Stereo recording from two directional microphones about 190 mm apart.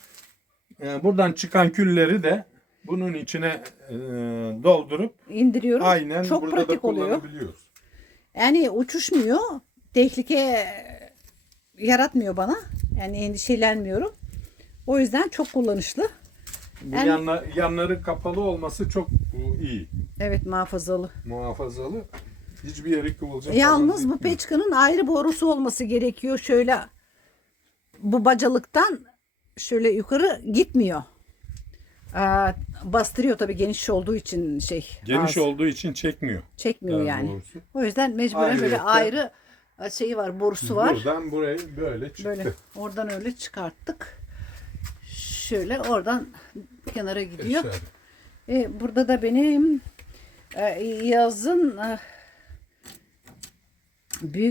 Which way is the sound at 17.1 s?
5° right (ahead or behind).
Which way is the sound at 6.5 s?
10° left (ahead or behind).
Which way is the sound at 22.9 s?
20° right (ahead or behind).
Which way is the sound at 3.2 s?
10° right (ahead or behind).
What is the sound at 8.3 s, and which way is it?
A woman's voice, 15° left (ahead or behind).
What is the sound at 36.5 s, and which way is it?
Speech, 10° left (ahead or behind).